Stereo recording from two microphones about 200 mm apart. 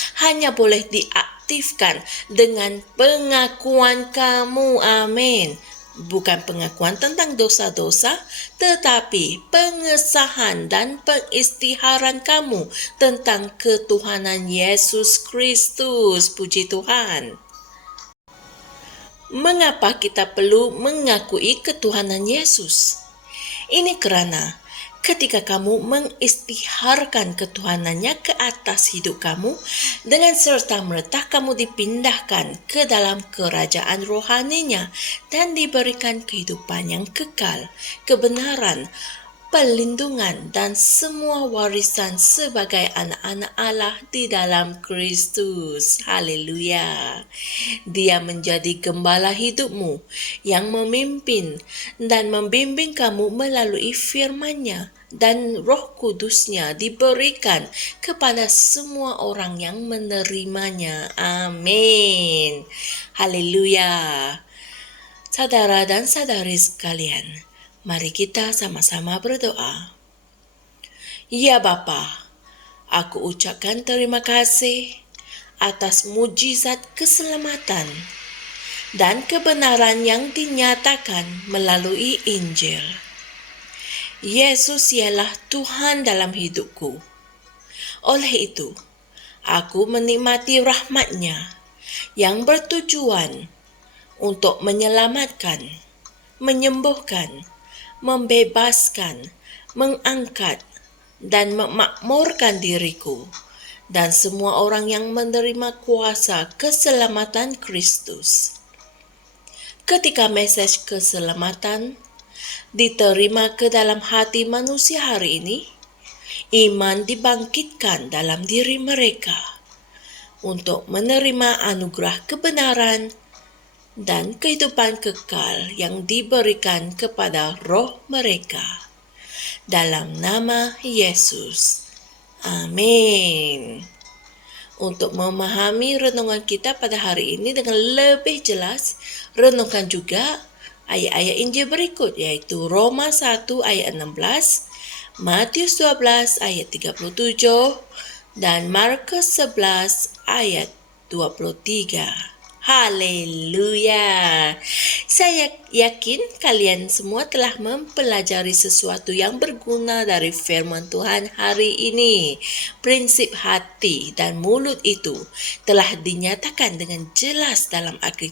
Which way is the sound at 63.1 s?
40° left (ahead or behind).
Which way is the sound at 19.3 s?
40° left (ahead or behind).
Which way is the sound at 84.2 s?
40° left (ahead or behind).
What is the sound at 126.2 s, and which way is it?
Speech, 40° left (ahead or behind).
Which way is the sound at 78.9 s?
40° left (ahead or behind).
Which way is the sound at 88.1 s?
40° left (ahead or behind).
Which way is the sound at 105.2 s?
40° left (ahead or behind).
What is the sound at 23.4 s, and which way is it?
A woman's voice, 35° left (ahead or behind).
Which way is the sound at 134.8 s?
35° left (ahead or behind).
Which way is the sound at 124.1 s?
40° left (ahead or behind).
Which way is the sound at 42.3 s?
40° left (ahead or behind).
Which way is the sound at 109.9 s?
40° left (ahead or behind).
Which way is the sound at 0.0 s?
40° left (ahead or behind).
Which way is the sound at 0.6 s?
40° left (ahead or behind).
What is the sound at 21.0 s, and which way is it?
A woman's voice, 40° left (ahead or behind).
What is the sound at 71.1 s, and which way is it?
A woman's voice, 40° left (ahead or behind).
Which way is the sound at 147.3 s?
40° left (ahead or behind).